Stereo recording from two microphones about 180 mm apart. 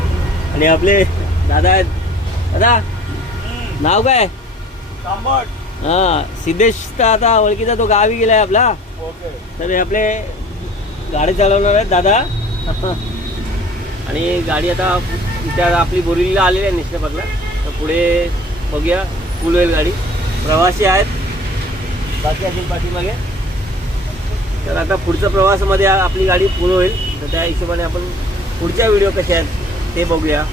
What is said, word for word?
आणि आपले दादा आहेत. दादा नाव काय? हा सिद्धेश तर आता ओळखीचा तो गावी गेलाय आपला. तर आपले गाडी चालवणार आहेत दादा. आणि गाडी आता इथे आपली बोरिवलीला आलेली आहे नेशनल. तर पुढे बघूया फुल होईल गाडी. प्रवासी आहेत बाकी असेल पाठीमागे. तर आता पुढच्या प्रवासामध्ये आपली गाडी फुल होईल. तर त्या हिशोबाने आपण पुढच्या व्हिडिओ कसे आहेत ते बघूया.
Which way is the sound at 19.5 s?
15° right (ahead or behind).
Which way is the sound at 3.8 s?
40° left (ahead or behind).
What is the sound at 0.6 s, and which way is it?
Speech, 50° left (ahead or behind).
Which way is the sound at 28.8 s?
15° right (ahead or behind).